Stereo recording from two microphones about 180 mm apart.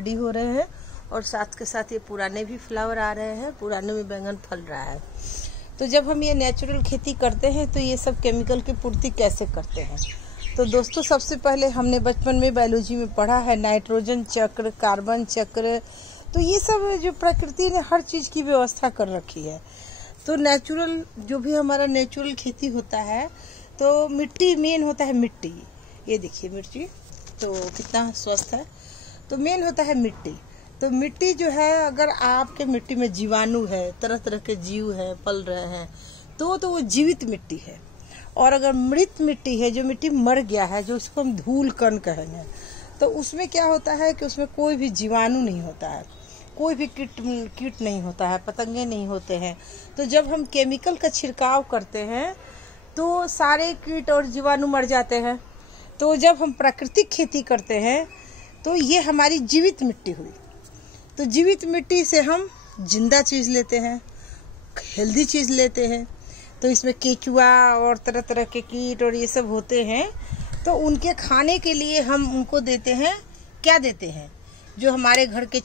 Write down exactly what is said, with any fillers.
Ready हो रहे हैं और साथ के साथ ये पुराने भी फ्लावर आ रहे हैं, पुराने में बैंगन फल रहा है। तो जब हम ये नेचुरल खेती करते हैं तो ये सब केमिकल की पूर्ति कैसे करते हैं? तो दोस्तों सबसे पहले हमने बचपन में बायोलॉजी में पढ़ा है नाइट्रोजन चक्र, कार्बन चक्र, तो ये सब जो प्रकृति ने हर चीज़ की व्यवस्था कर रखी है। तो नेचुरल जो भी हमारा नेचुरल खेती होता है तो मिट्टी मेन होता है मिट्टी। ये देखिए मिर्ची तो कितना स्वस्थ है। तो मेन होता है मिट्टी। तो मिट्टी जो है अगर आपके मिट्टी में जीवाणु है, तरह तरह के जीव हैं पल रहे हैं तो तो वो जीवित मिट्टी है। और अगर मृत मिट्टी है, जो मिट्टी मर गया है, जो उसको हम धूल कण कहेंगे, तो उसमें क्या होता है कि उसमें कोई भी जीवाणु नहीं होता है, कोई भी कीट कीट नहीं होता है, पतंगे नहीं होते हैं। तो जब हम केमिकल का छिड़काव करते हैं तो सारे कीट और जीवाणु मर जाते हैं। तो जब हम प्राकृतिक खेती करते हैं तो ये हमारी जीवित मिट्टी हुई। तो जीवित मिट्टी से हम जिंदा चीज़ लेते हैं, हेल्दी चीज़ लेते हैं। तो इसमें केचुआ और तरह तरह के कीट और ये सब होते हैं, तो उनके खाने के लिए हम उनको देते हैं, क्या देते हैं, जो हमारे घर के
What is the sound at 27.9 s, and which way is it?
A woman's voice, 60° left (ahead or behind).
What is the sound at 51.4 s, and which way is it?
A woman's voice, 25° left (ahead or behind).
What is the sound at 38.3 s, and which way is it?
Speech, 50° left (ahead or behind).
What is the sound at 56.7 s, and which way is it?
Speech, 50° left (ahead or behind).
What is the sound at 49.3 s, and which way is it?
Speech, 50° left (ahead or behind).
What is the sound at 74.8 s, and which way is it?
Speech, 50° left (ahead or behind).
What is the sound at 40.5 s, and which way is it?
Speech, 20° left (ahead or behind).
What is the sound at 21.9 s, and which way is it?
A woman's voice, 40° left (ahead or behind).